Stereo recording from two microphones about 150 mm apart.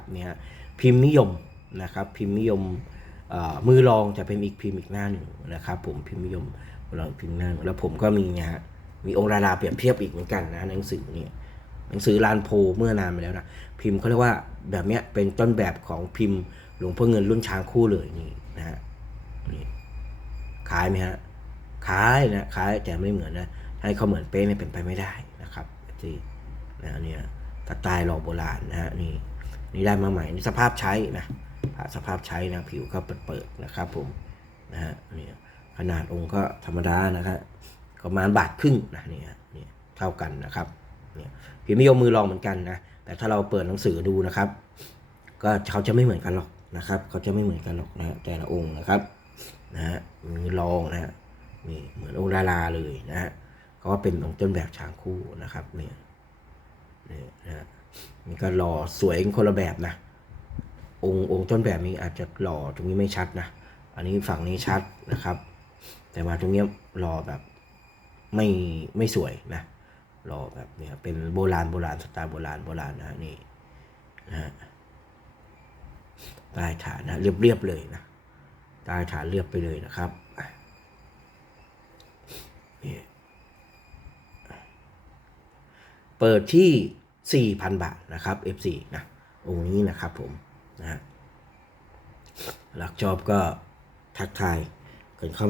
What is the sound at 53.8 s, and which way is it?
Speech, 5° right (ahead or behind).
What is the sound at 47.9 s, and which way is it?
Speech, 30° right (ahead or behind).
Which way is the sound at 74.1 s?
5° right (ahead or behind).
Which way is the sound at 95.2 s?
40° right (ahead or behind).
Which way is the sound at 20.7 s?
5° right (ahead or behind).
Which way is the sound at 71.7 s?
5° right (ahead or behind).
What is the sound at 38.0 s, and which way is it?
A man's voice, 10° right (ahead or behind).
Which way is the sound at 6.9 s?
15° right (ahead or behind).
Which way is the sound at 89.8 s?
20° right (ahead or behind).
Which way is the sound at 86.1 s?
5° right (ahead or behind).